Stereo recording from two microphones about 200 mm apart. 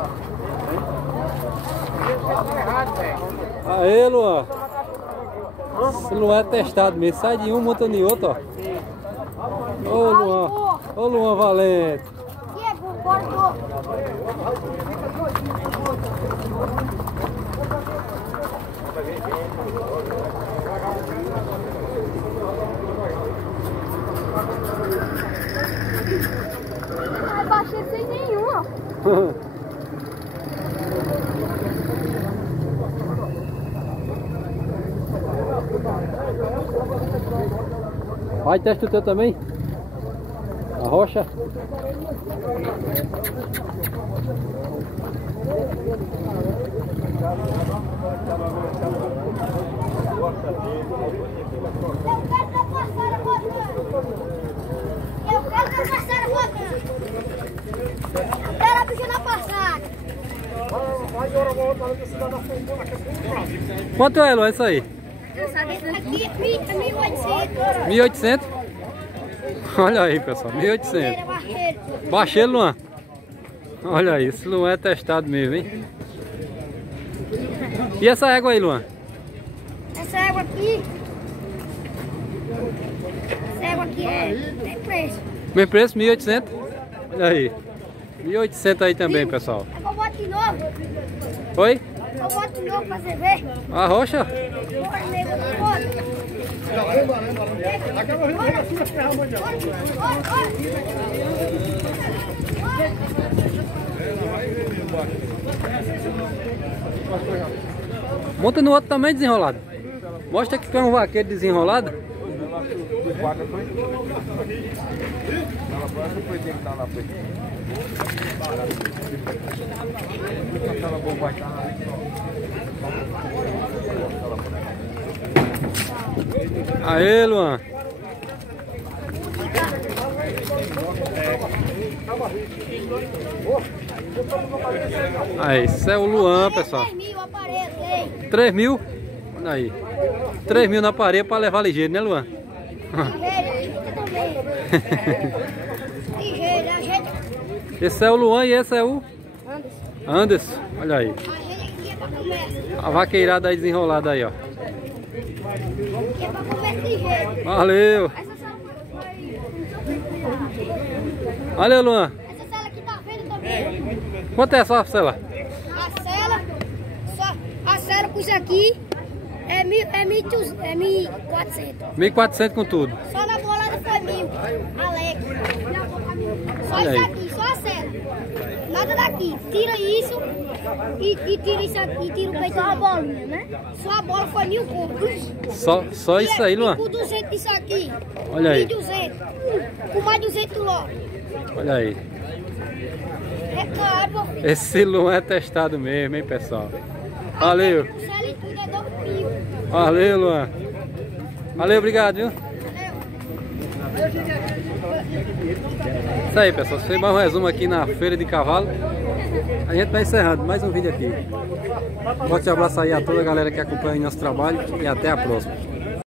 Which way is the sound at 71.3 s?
25° right (ahead or behind).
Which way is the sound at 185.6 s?
Centre (ahead or behind).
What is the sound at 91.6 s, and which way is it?
Speech, centre (ahead or behind).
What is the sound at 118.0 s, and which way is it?
Speech, 15° left (ahead or behind).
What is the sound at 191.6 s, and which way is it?
Speech, centre (ahead or behind).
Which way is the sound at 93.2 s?
15° right (ahead or behind).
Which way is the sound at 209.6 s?
10° left (ahead or behind).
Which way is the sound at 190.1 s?
25° right (ahead or behind).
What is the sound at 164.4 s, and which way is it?
Speech, 5° right (ahead or behind).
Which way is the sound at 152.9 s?
5° right (ahead or behind).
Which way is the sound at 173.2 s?
35° right (ahead or behind).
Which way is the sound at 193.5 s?
35° right (ahead or behind).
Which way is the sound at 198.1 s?
25° right (ahead or behind).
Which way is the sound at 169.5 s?
50° right (ahead or behind).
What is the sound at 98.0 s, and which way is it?
Speech, 50° left (ahead or behind).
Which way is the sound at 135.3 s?
5° right (ahead or behind).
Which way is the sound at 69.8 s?
5° right (ahead or behind).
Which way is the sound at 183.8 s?
30° right (ahead or behind).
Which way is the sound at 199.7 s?
Centre (ahead or behind).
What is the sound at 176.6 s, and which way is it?
A child's voice, 30° right (ahead or behind).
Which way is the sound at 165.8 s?
30° right (ahead or behind).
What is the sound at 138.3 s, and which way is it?
Speech, 5° right (ahead or behind).